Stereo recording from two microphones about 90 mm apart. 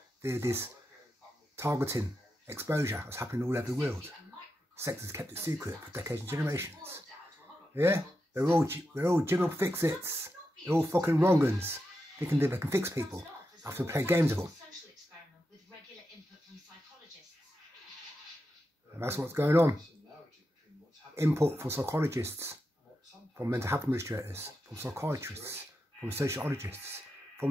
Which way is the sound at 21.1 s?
30° right (ahead or behind).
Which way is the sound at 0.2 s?
30° right (ahead or behind).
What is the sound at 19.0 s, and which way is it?
Speech, 30° right (ahead or behind).